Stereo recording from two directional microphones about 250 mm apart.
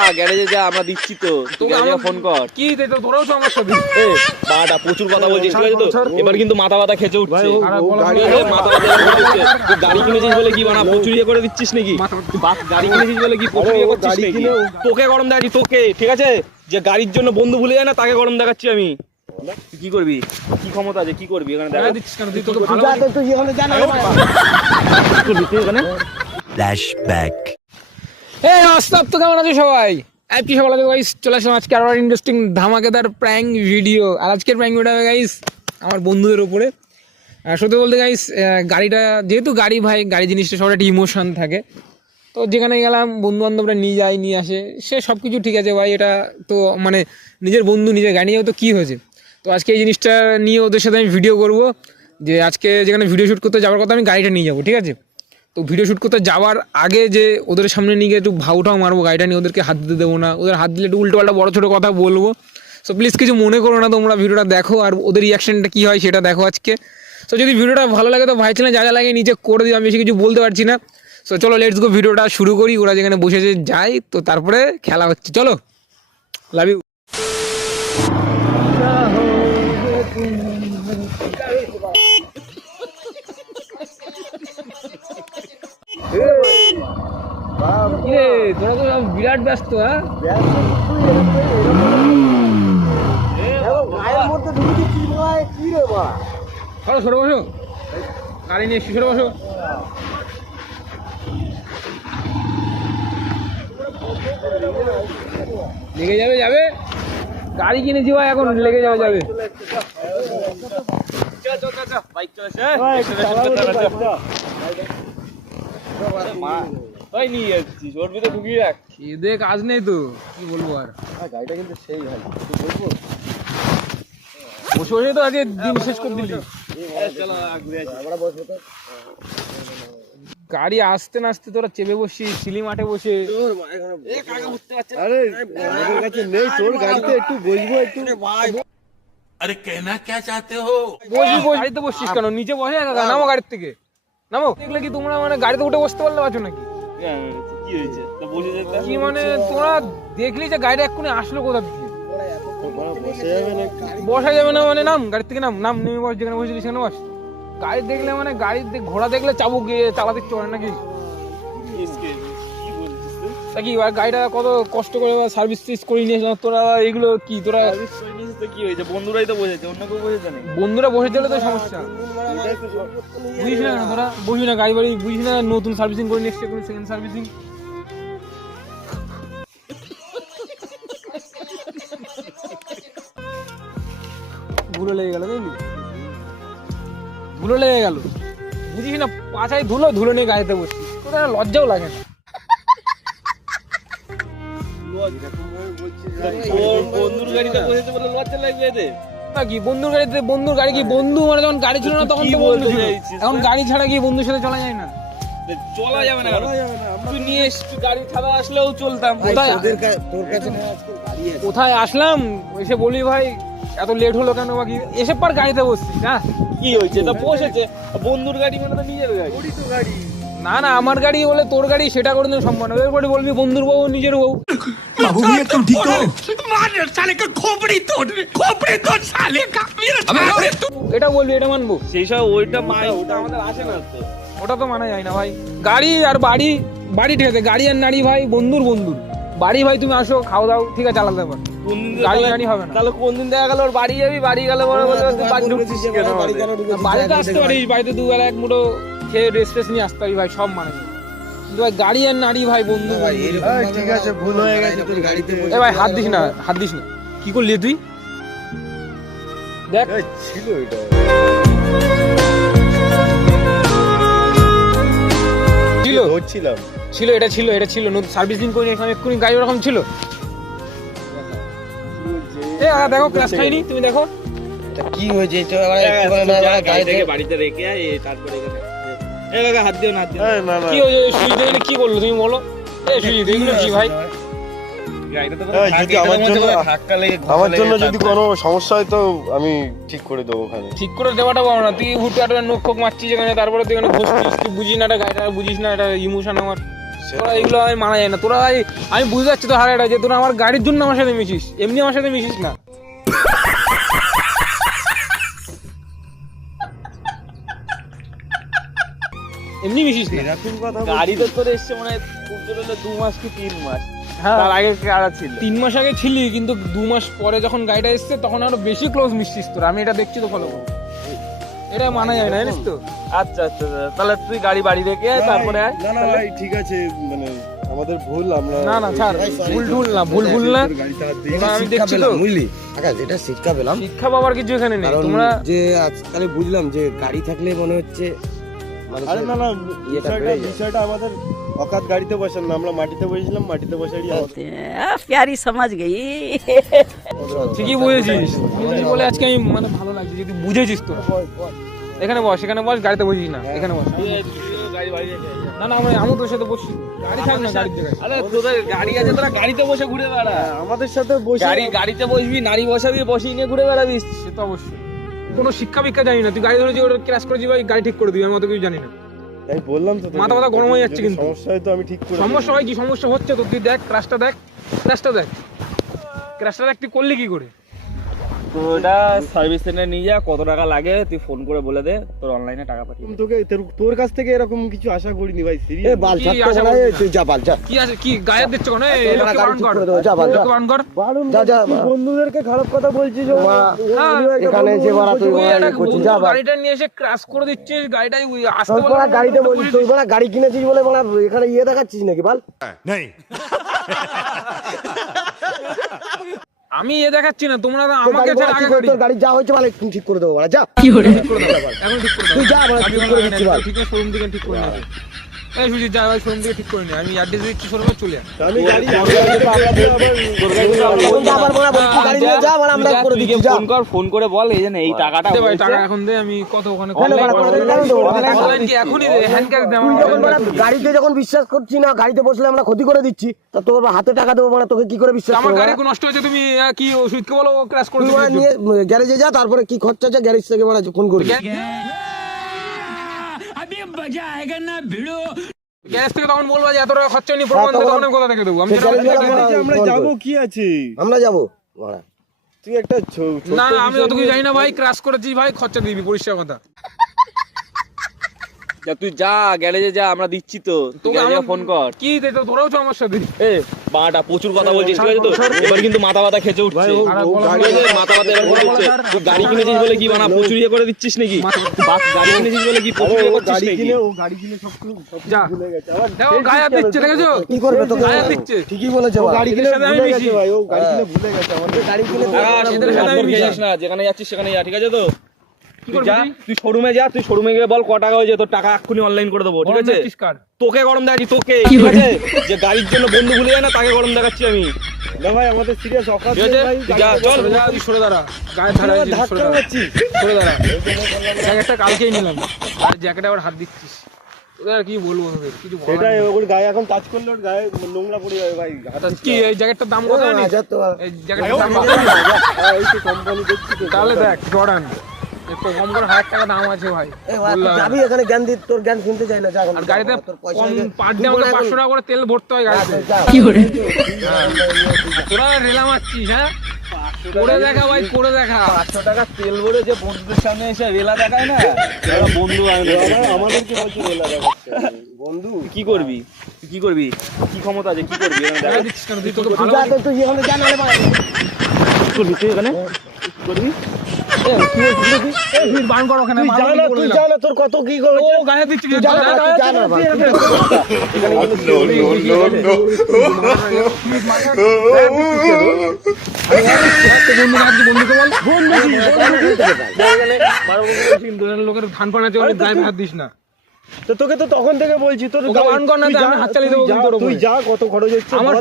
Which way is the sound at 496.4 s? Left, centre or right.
Right.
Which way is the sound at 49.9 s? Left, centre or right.
Right.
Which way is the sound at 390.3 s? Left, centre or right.
Right.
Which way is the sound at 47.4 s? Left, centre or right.
Right.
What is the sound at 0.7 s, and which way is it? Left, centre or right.
Speech, centre.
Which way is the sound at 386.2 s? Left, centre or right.
Right.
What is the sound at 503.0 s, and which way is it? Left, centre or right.
Speech, right.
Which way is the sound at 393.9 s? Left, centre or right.
Right.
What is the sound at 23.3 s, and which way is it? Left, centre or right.
Speech, right.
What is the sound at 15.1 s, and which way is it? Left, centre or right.
A man's voice, right.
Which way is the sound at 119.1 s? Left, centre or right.
Right.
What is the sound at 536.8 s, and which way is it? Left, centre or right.
Speech, right.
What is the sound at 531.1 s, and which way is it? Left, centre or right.
Speech, centre.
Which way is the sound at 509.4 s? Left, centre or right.
Right.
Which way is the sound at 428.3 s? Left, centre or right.
Right.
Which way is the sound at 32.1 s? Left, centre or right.
Right.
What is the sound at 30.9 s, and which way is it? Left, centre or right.
Speech, right.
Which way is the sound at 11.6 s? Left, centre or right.
Right.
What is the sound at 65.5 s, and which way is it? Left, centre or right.
Speech, right.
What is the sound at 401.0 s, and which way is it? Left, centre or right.
Speech, right.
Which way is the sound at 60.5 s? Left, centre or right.
Right.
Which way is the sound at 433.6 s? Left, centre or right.
Right.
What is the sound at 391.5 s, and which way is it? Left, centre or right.
Speech, right.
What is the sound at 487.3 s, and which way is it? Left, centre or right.
Speech, centre.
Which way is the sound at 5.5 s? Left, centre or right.
Right.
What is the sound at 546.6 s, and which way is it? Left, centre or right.
A man's voice, right.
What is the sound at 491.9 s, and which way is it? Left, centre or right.
Speech, centre.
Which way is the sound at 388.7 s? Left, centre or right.
Right.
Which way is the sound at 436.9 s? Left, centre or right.
Right.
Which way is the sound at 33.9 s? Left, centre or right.
Centre.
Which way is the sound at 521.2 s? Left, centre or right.
Right.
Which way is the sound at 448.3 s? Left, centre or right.
Right.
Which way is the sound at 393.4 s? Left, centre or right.
Right.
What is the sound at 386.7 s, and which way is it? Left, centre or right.
Speech, right.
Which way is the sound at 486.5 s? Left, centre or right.
Right.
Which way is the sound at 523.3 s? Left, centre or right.
Centre.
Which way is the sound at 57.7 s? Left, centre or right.
Right.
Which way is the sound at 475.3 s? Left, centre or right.
Right.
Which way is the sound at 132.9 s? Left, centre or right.
Right.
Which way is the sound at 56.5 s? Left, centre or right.
Right.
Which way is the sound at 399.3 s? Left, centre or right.
Right.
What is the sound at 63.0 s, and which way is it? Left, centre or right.
Speech, right.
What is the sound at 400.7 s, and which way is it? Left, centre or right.
Speech, right.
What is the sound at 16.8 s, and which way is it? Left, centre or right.
Speech, right.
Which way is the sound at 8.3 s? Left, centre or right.
Centre.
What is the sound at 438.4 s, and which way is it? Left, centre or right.
A man's voice, right.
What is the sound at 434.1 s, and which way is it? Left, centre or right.
Speech, right.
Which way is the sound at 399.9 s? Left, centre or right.
Right.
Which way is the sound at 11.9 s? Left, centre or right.
Right.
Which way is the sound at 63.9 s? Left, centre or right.
Right.